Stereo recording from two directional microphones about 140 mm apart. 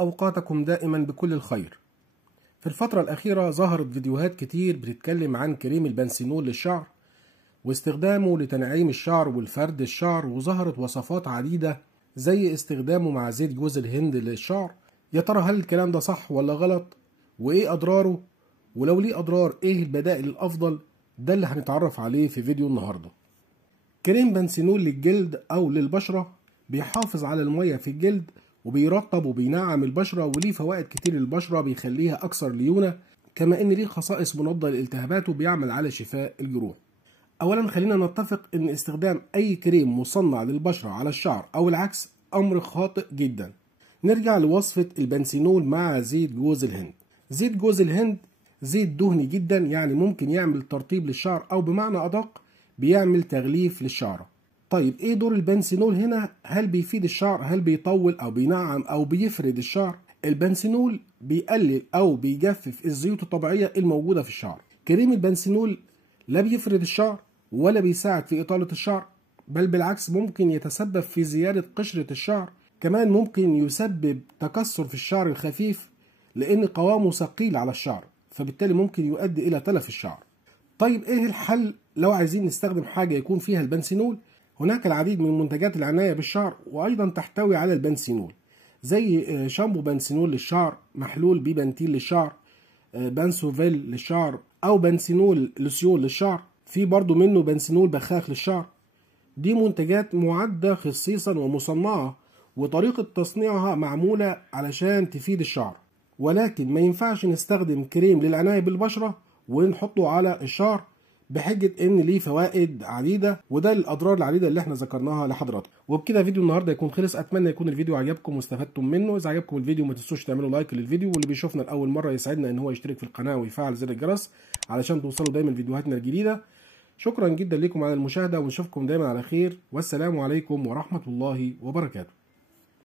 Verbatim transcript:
أوقاتكم دائما بكل الخير. في الفترة الأخيرة ظهرت فيديوهات كتير بتتكلم عن كريم البنسينول للشعر واستخدامه لتنعيم الشعر والفرد الشعر، وظهرت وصفات عديدة زي استخدامه مع زيت جوز الهند للشعر. يا ترى هل الكلام ده صح ولا غلط؟ وإيه أضراره؟ ولو ليه أضرار إيه البدائل الأفضل؟ ده اللي هنتعرف عليه في فيديو النهاردة. كريم بنسينول للجلد أو للبشرة بيحافظ على المية في الجلد وبيرطب وبينعم البشرة، وليه فوائد كتير للبشرة، بيخليها أكثر ليونة، كما إن ليه خصائص مضادة للالتهابات وبيعمل على شفاء الجروح. أولا خلينا نتفق إن استخدام أي كريم مصنع للبشرة على الشعر أو العكس أمر خاطئ جدا. نرجع لوصفة البنسينول مع زيت جوز الهند. زيت جوز الهند زيت دهني جدا، يعني ممكن يعمل ترطيب للشعر أو بمعنى أدق بيعمل تغليف للشعر. طيب ايه دور البنسينول هنا؟ هل بيفيد الشعر؟ هل بيطول او بينعم او بيفرد الشعر؟ البنسينول بيقلل او بيجفف الزيوت الطبيعية الموجودة في الشعر. كريم البنسينول لا بيفرد الشعر ولا بيساعد في إطالة الشعر، بل بالعكس ممكن يتسبب في زيادة قشرة الشعر، كمان ممكن يسبب تكسر في الشعر الخفيف لأن قوامه ثقيل على الشعر، فبالتالي ممكن يؤدي إلى تلف الشعر. طيب ايه الحل لو عايزين نستخدم حاجة يكون فيها البنسينول؟ هناك العديد من منتجات العناية بالشعر وأيضا تحتوي على البنسينول، زي شامبو بنسينول للشعر، محلول بيبنتين للشعر، بنسوفيل للشعر، أو بنسينول لوسيول للشعر، في برضو منه بنسينول بخاخ للشعر. دي منتجات معدة خصيصا ومصنعة وطريقة تصنيعها معمولة علشان تفيد الشعر، ولكن ما ينفعش نستخدم كريم للعناية بالبشرة ونحطه على الشعر بحجة ان ليه فوائد عديدة، وده الاضرار العديدة اللي احنا ذكرناها لحضراتكم. وبكده فيديو النهارده يكون خلص. اتمنى يكون الفيديو عجبكم واستفدتم منه. اذا عجبكم الفيديو ما تنسوش تعملوا لايك للفيديو، واللي بيشوفنا لاول مرة يسعدنا ان هو يشترك في القناة ويفعل زر الجرس علشان توصلوا دايما فيديوهاتنا الجديدة. شكرا جدا لكم على المشاهدة ونشوفكم دايما على خير، والسلام عليكم ورحمة الله وبركاته.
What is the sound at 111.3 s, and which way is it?
Speech, 20° right (ahead or behind).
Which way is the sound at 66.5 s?
20° right (ahead or behind).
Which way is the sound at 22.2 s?
30° right (ahead or behind).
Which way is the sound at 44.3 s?
20° right (ahead or behind).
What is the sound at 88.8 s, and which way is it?
Speech, 20° right (ahead or behind).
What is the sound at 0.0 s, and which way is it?
Speech, 20° right (ahead or behind).